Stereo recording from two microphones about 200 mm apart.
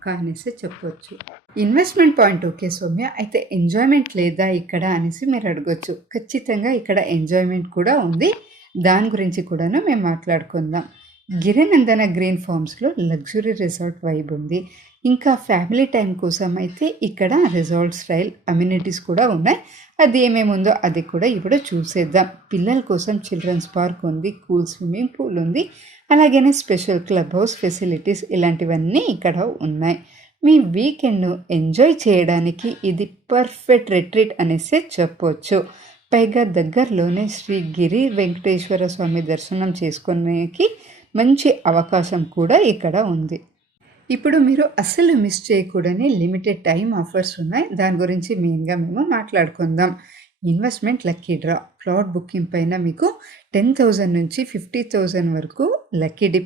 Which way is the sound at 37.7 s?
35° right (ahead or behind).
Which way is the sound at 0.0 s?
60° right (ahead or behind).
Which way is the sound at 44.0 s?
55° right (ahead or behind).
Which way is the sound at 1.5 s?
50° right (ahead or behind).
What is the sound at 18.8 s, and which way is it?
A woman's voice, 35° right (ahead or behind).